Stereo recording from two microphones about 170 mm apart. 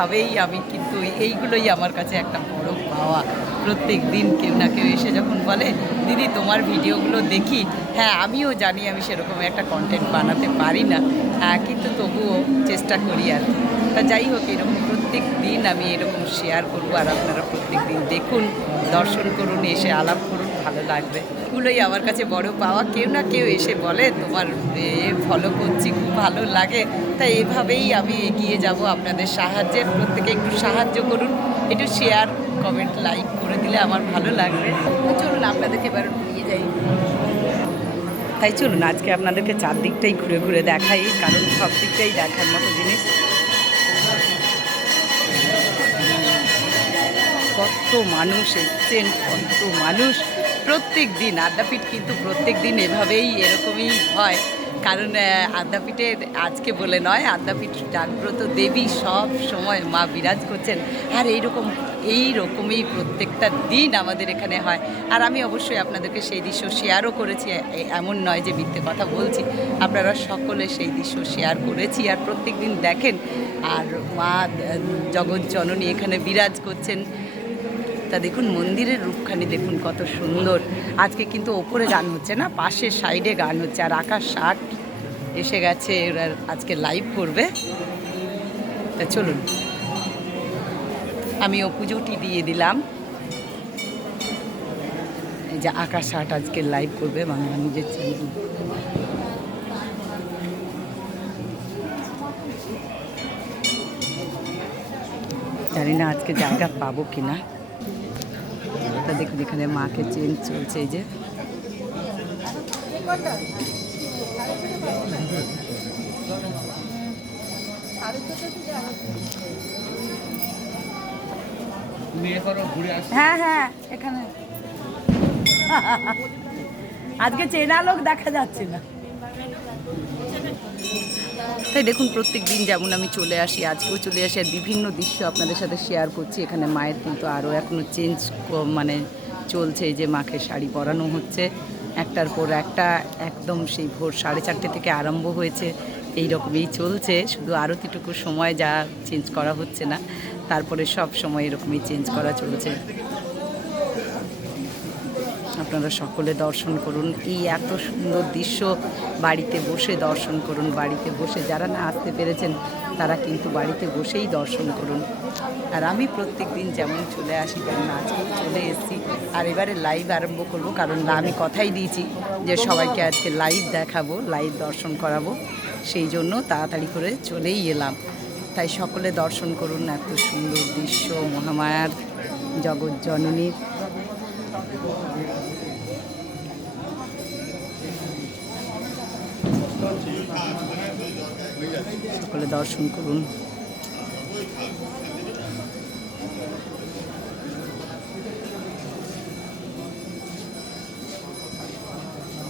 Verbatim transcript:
তবেই আমি কিন্তু এইগুলোই আমার কাছে একটা বড় পাওয়া। প্রত্যেক দিন কেউ না কেউ এসে যখন বলে দিদি তোমার ভিডিওগুলো দেখি, হ্যাঁ আমিও জানি আমি সেরকম একটা কন্টেন্ট বানাতে পারি না, কিন্তু তবুও চেষ্টা করি আর কি। তা যাই হোক, এরকম প্রত্যেক দিন আমি এরকম শেয়ার করবো, আর আপনারা প্রত্যেক দিন দেখুন, দর্শন করুন, এসে আলাপ করুন, ভালো লাগবে। এগুলোই আমার কাছে বড় পাওয়া। কেউ না কেউ এসে বলে তোমার ফলো করছি, খুব ভালো লাগে। তাই এভাবেই আমি এগিয়ে যাব আপনাদের সাহায্যে। প্রত্যেকে একটু সাহায্য করুন, একটু শেয়ার, কমেন্ট, লাইক করে দিলে আমার ভালো লাগবে। চলুন আপনাদেরকে এবার নিয়ে যাই। তাই চলুন আজকে আপনাদেরকে চারদিকটাই ঘুরে ঘুরে দেখাই, কারণ সব দিকটাই দেখার মতো জিনিস। কত মানুষ এসছেন, কত মানুষ প্রত্যেক দিন। আদ্যাপীঠ কিন্তু প্রত্যেক দিন এভাবেই এরকমই হয়, কারণ আদ্যাপীঠের আজকে বলে নয়, আদ্যাপীঠ জাগ্রত দেবী সব সময় মা বিরাজ করছেন। আর এইরকম এই রকমই প্রত্যেকটা দিন আমাদের এখানে হয়। আর আমি অবশ্যই আপনাদেরকে সেই দৃশ্য শেয়ারও করেছি, এমন নয় যে মিথ্যে কথা বলছি। আপনারা সকলে সেই দৃশ্য শেয়ার করেছি আর প্রত্যেক দিন দেখেন। আর মা জগৎ জননী এখানে বিরাজ করছেন। তা দেখুন মন্দিরের রূপখানি দেখুন কত সুন্দর। আজকে কিন্তু ওপরে গান হচ্ছে না, পাশের সাইডে গান হচ্ছে। আর আকাশ ষাট এসে গেছে, এরা আজকে লাইভ করবে। তা চলুন আমিও পুজোটি দিয়ে দিলাম। এই যে আকাশ ষাট আজকে লাইভ করবে বাংলা নিজের চ্যানেল। জানি না আজকে জায়গা পাবো কিনা। তা দেখুন এখানে মাকে চেঞ্জ চলছে। এই যে হ্যাঁ হ্যাঁ এখানে আজকে চেনা লোক দেখা যাচ্ছে না। তাই দেখুন প্রত্যেক দিন যেমন আমি চলে আসি, আজকেও চলে আসি, আর বিভিন্ন দৃশ্য আপনাদের সাথে শেয়ার করছি। এখানে মায়ের কিন্তু আরও এখনও চেঞ্জ মানে চলছে। এই যে মাকে শাড়ি পরানো হচ্ছে একটার পর একটা, একদম সেই ভোর সাড়ে চারটে থেকে আরম্ভ হয়েছে, এই রকমই চলছে। শুধু আরতিটুকু সময় যা চেঞ্জ করা হচ্ছে না, তারপরে সব সময় এরকমই চেঞ্জ করা চলছে। আপনারা সকলে দর্শন করুন। এই এত সুন্দর দৃশ্য বাড়িতে বসে দর্শন করুন। বাড়িতে বসে যারা না আসতে পেরেছেন তারা কিন্তু বাড়িতে বসেই দর্শন করুন। আর আমি প্রত্যেক দিন যেমন চলে আসি, তেমন আজকেও চলে এসেছি। আর এবারে লাইভ আরম্ভ করব, কারণ আমি কথাই দিয়েছি যে সবাইকে আজকে লাইভ দেখাবো, লাইভ দর্শন করাবো, সেই জন্য তাড়াতাড়ি করে চলেই এলাম। তাই সকলে দর্শন করুন এত সুন্দর দৃশ্য মহামায়ার জগৎ জননীর। সকলে দর্শন করুন।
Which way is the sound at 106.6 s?
10° left (ahead or behind).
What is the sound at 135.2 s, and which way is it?
Speech, 10° left (ahead or behind).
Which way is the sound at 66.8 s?
Centre (ahead or behind).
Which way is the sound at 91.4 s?
Centre (ahead or behind).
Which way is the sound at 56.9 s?
5° left (ahead or behind).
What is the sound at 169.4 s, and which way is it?
Speech, 5° left (ahead or behind).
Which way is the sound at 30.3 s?
Centre (ahead or behind).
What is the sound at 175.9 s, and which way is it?
Speech, centre (ahead or behind).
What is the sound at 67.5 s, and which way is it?
A man's voice, centre (ahead or behind).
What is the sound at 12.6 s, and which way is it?
Speech, centre (ahead or behind).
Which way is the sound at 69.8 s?
Centre (ahead or behind).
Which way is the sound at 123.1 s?
10° left (ahead or behind).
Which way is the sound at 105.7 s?
15° left (ahead or behind).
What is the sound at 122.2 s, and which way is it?
Speech, 70° left (ahead or behind).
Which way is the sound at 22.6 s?
5° left (ahead or behind).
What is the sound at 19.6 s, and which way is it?
Speech, centre (ahead or behind).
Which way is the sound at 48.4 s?
10° left (ahead or behind).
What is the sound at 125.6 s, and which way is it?
A woman's voice, 10° left (ahead or behind).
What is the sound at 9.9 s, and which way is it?
Speech, centre (ahead or behind).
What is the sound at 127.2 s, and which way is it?
A woman's voice, 10° left (ahead or behind).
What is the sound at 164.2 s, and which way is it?
Speech, centre (ahead or behind).